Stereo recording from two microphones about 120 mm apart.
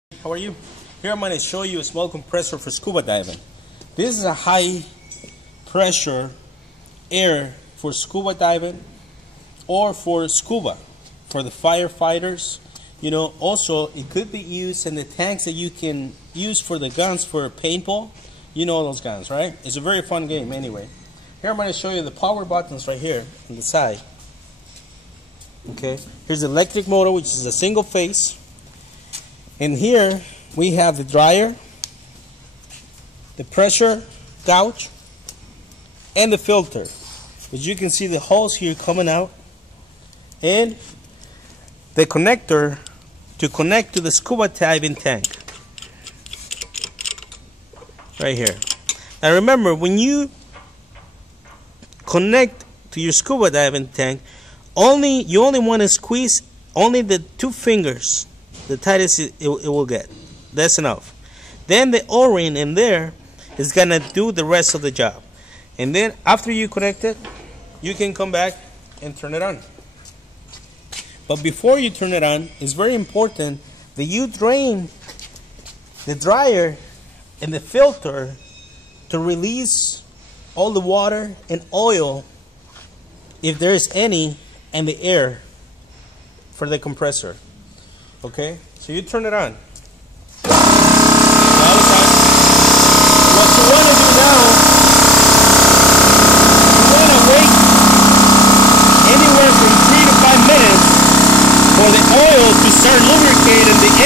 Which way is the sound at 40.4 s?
40° left (ahead or behind).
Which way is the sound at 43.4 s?
5° right (ahead or behind).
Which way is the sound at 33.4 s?
90° left.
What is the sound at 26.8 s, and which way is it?
Speech, 65° left (ahead or behind).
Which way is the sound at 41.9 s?
20° left (ahead or behind).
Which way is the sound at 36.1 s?
60° left (ahead or behind).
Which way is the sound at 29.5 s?
70° left (ahead or behind).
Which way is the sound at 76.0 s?
30° left (ahead or behind).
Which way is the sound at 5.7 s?
65° left (ahead or behind).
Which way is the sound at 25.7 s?
35° left (ahead or behind).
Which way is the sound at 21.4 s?
40° left (ahead or behind).